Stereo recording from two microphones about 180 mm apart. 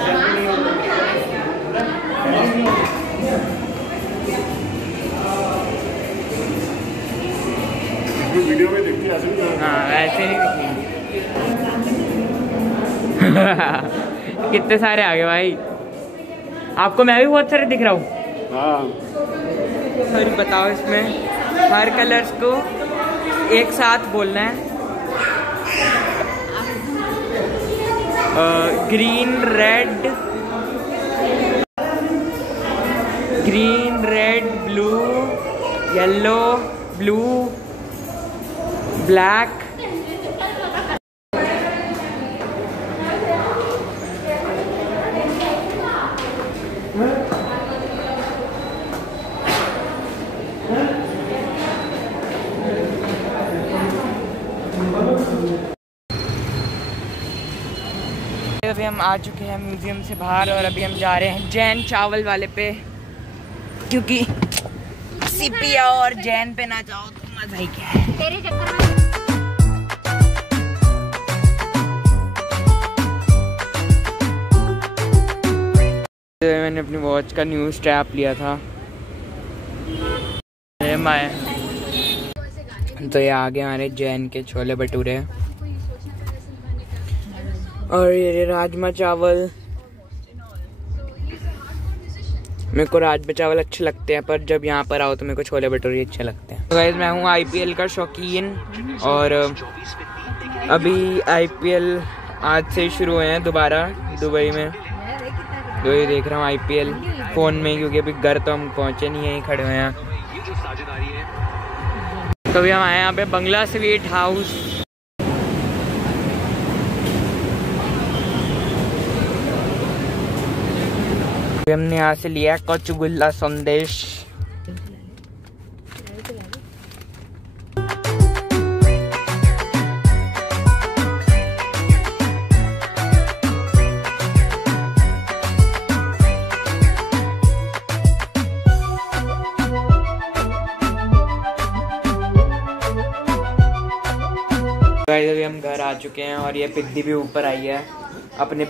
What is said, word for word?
Video में देखती है ऐसे। हाँ ऐसे नहीं दिखेंगे। कितने सारे आ गए भाई, आपको मैं भी बहुत सारे दिख रहा हूँ। हाँ फिर बताओ, इसमें हर कलर्स को एक साथ बोलना है। Green red green red blue yellow blue black अभी हम आ चुके हैं म्यूजियम से बाहर और अभी हम जा रहे हैं जैन चावल वाले पे, क्योंकि सीपिया और जैन पे ना जाओ तो मजा ही क्या है। तेरे चक्कर में मैंने अपनी वॉच का न्यू स्ट्रैप लिया था। तो ये आगे हमारे जैन के छोले भटूरे और ये राजमा चावल। मेरे को राजमा चावल अच्छे लगते हैं, पर जब यहाँ पर आओ तो मेरे को छोले भटूरे अच्छे लगते हैं। तो गाइस मैं हूँ आईपीएल का शौकीन और अभी आईपीएल आज से शुरू हुए हैं दोबारा दुबई में। जो ये देख रहा हूँ आईपीएल फ़ोन में, क्योंकि अभी घर तो हम पहुँचे नहीं, यहीं खड़े हुए हैं। तो अभी हम आए यहाँ पे बंगला स्वीट हाउस। हमने यहाँ से लिया कचुगुल्ला संदेश। अभी हम घर आ चुके हैं और ये पिद्दी भी ऊपर आई है अपने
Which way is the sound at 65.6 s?
Centre (ahead or behind).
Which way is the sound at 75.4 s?
Centre (ahead or behind).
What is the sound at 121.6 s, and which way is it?
Speech, 5° left (ahead or behind).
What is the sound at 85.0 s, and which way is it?
Speech, 5° left (ahead or behind).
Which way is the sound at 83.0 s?
10° left (ahead or behind).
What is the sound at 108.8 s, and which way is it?
Music, 5° left (ahead or behind).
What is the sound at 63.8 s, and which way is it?
Speech, 5° left (ahead or behind).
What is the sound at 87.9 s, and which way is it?
Speech, 10° left (ahead or behind).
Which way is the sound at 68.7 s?
Centre (ahead or behind).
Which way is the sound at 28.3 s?
10° left (ahead or behind).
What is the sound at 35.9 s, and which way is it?
Speech, centre (ahead or behind).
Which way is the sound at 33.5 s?
Centre (ahead or behind).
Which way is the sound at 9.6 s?
5° left (ahead or behind).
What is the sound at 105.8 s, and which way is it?
Speech, 5° left (ahead or behind).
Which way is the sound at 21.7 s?
15° left (ahead or behind).